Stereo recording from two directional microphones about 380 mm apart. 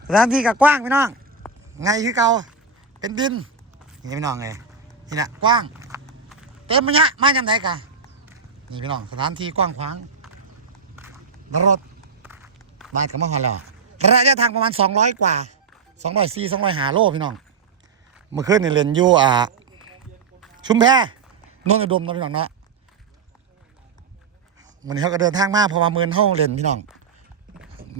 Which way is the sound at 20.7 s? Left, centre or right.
Centre.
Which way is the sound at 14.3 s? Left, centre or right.
Centre.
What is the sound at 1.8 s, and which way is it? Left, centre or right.
Speech, centre.